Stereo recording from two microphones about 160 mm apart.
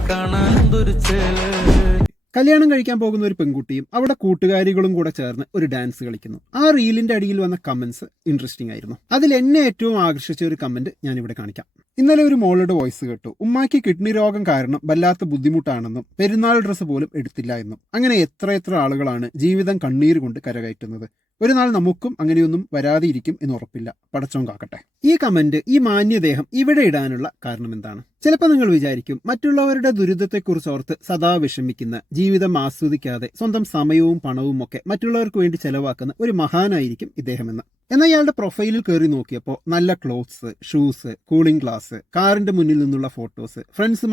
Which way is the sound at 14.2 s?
Centre (ahead or behind).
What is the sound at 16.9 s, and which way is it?
Speech, 5° right (ahead or behind).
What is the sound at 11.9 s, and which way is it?
Speech, 70° left (ahead or behind).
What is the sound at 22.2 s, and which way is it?
Speech, centre (ahead or behind).